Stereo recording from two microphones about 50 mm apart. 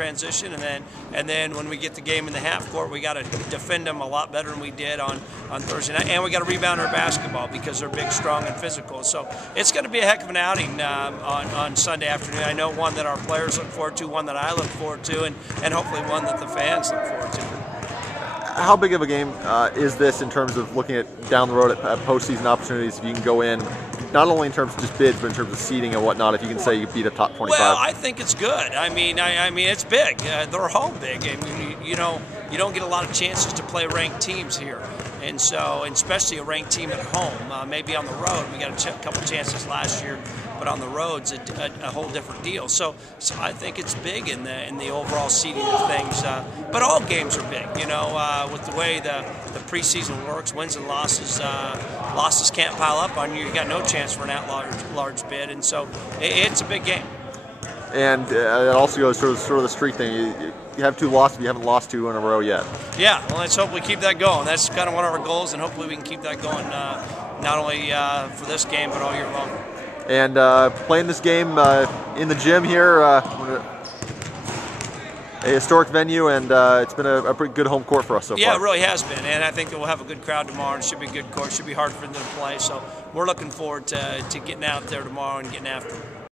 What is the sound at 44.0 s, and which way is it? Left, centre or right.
Speech, centre.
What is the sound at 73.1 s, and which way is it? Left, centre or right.
Speech, centre.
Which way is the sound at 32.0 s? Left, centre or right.
Centre.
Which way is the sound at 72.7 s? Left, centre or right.
Left.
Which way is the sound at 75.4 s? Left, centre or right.
Centre.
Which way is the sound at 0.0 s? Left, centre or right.
Centre.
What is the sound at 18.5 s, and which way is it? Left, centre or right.
Speech, centre.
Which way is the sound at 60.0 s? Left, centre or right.
Centre.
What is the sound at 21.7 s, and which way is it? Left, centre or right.
Speech, centre.